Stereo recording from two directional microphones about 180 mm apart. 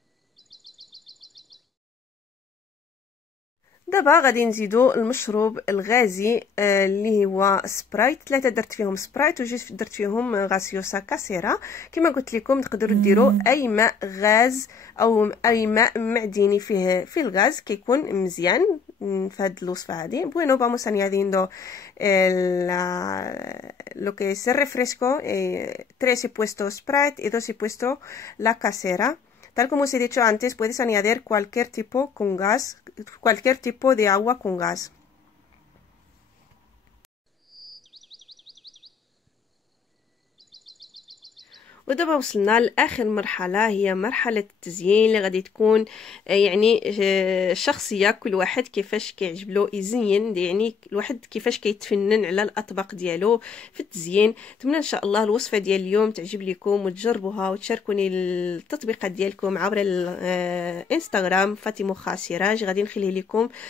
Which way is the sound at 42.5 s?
5° left (ahead or behind).